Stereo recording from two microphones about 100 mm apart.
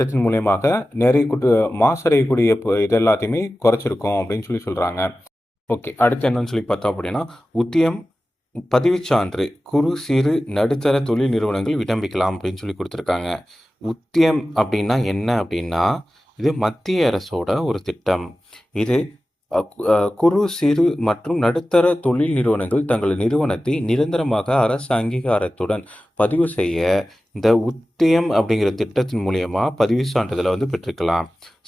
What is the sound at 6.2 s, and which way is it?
Speech, 5° left (ahead or behind).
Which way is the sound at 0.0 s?
25° left (ahead or behind).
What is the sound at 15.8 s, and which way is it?
Speech, centre (ahead or behind).